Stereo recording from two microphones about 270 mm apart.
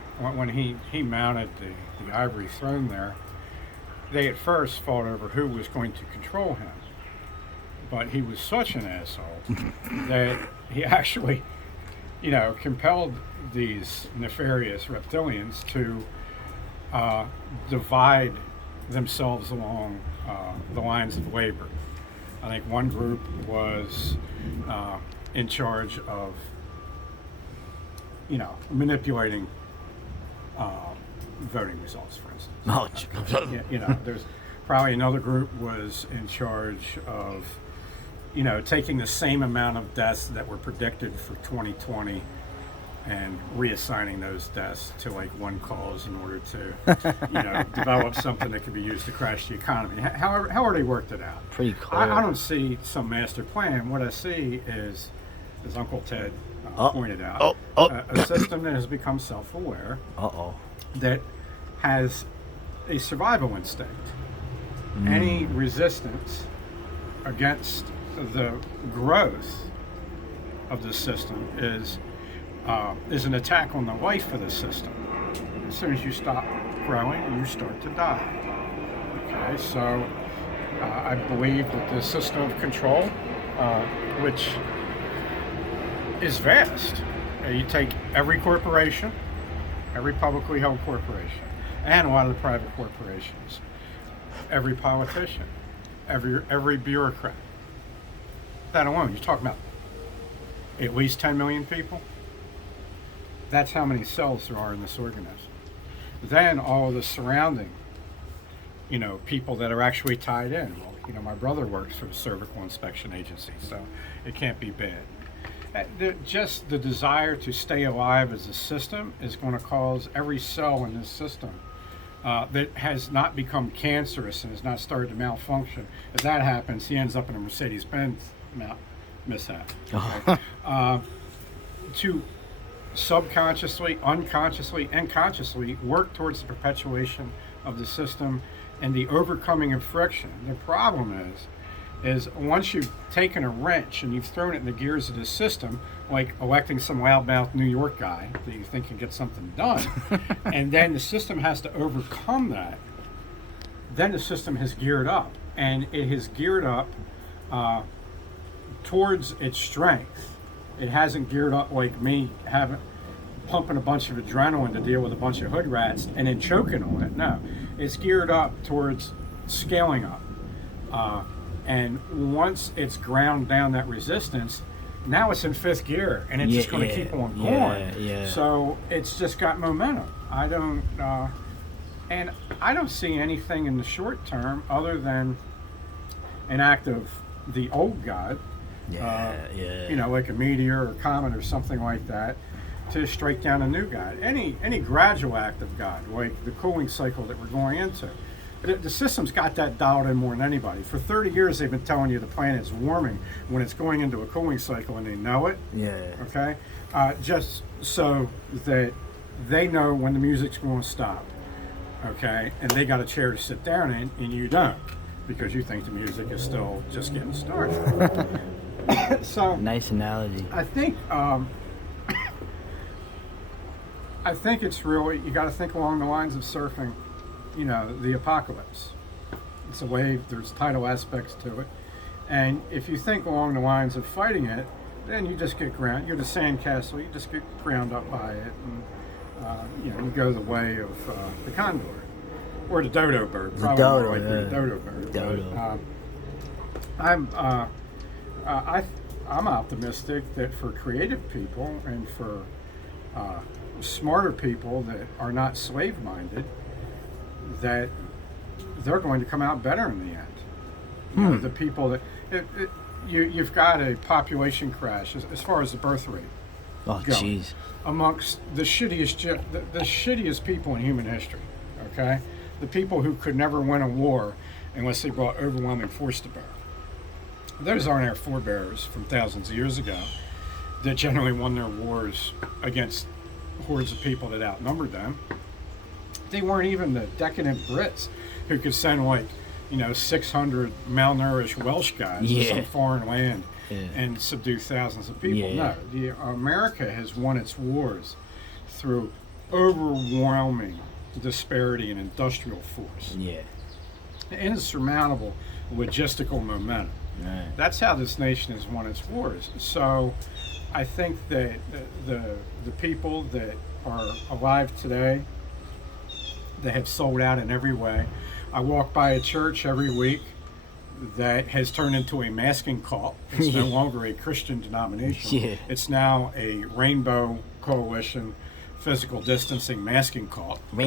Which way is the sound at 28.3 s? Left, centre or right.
Centre.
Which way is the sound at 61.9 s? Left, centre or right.
Centre.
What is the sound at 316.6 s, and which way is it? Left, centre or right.
Speech, centre.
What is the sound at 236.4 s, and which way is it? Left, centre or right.
A man's voice, centre.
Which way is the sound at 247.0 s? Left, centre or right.
Centre.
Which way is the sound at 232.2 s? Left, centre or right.
Centre.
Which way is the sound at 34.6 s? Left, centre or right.
Centre.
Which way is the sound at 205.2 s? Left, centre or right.
Centre.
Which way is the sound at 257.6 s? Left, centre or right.
Centre.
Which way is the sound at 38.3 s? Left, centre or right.
Centre.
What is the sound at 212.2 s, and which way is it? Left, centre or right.
Speech, centre.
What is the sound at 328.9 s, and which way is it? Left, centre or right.
Speech, centre.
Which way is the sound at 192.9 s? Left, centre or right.
Centre.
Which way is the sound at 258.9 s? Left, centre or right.
Centre.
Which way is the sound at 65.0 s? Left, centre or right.
Centre.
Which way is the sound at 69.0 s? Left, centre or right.
Centre.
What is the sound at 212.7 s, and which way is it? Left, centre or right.
Speech, centre.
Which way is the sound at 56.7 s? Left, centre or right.
Centre.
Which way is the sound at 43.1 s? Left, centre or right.
Centre.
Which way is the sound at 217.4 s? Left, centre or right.
Centre.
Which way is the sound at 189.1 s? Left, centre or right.
Centre.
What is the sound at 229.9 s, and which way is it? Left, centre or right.
Speech, centre.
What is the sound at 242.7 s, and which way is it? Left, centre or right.
A man's voice, centre.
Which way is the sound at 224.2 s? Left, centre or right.
Centre.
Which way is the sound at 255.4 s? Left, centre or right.
Centre.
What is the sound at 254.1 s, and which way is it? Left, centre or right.
A man's voice, centre.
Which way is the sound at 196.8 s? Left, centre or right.
Centre.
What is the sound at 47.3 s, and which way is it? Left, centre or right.
A man's voice, centre.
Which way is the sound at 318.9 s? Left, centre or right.
Centre.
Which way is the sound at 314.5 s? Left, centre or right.
Centre.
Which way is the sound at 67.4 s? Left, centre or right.
Centre.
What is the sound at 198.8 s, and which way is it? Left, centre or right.
Speech, centre.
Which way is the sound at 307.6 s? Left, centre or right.
Centre.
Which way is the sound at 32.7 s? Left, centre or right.
Centre.